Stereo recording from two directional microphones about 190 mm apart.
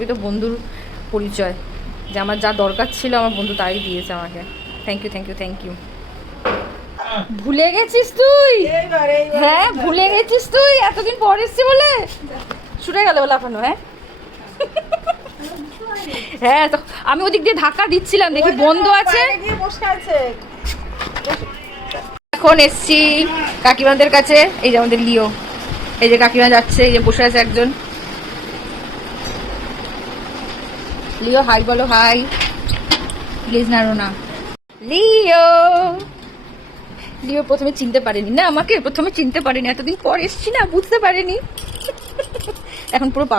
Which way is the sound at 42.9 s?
5° left (ahead or behind).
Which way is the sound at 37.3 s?
5° left (ahead or behind).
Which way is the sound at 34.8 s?
5° right (ahead or behind).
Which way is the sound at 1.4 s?
5° left (ahead or behind).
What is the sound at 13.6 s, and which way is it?
A woman's voice, 10° right (ahead or behind).